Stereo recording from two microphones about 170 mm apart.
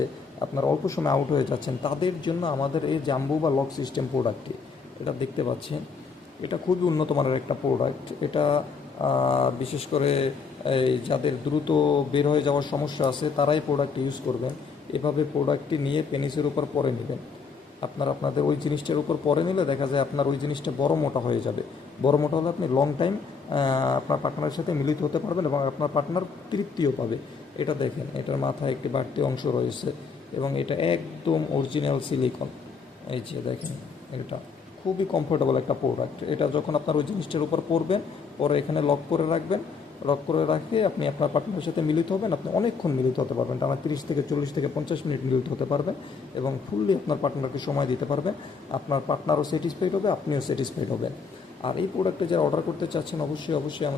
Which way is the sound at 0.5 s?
15° left (ahead or behind).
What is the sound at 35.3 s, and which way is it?
Speech, 30° left (ahead or behind).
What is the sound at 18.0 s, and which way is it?
A man's voice, 30° left (ahead or behind).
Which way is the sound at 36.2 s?
30° left (ahead or behind).